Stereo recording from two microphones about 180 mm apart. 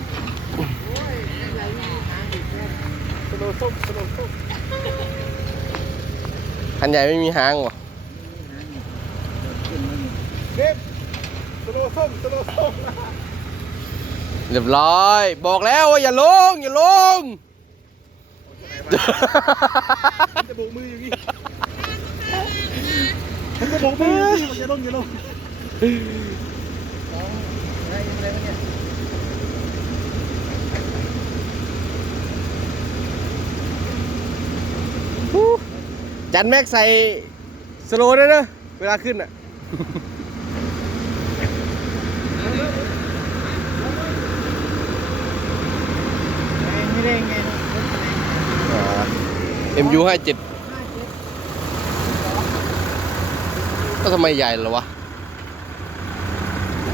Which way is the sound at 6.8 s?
5° left (ahead or behind).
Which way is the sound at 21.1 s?
5° left (ahead or behind).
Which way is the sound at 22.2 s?
50° left (ahead or behind).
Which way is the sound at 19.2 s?
20° left (ahead or behind).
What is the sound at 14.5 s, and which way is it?
Speech, 5° left (ahead or behind).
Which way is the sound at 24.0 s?
5° left (ahead or behind).